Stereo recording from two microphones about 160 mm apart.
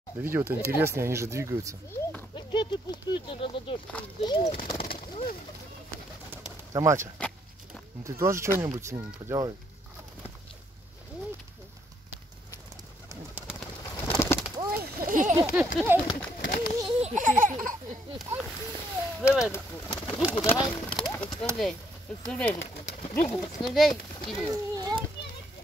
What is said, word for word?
Да видео-то интереснее, они же двигаются. Так что ты пустую-то на ладошку не даешь? Тамача, ну ты тоже что-нибудь с ними поделай. Давай руку. Руку давай. Подставляй. Подставляй руку. Руку подставляй. Кирилл.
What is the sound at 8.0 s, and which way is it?
Speech, 20° right (ahead or behind).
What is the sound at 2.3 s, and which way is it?
Speech, 30° left (ahead or behind).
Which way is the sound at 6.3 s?
15° right (ahead or behind).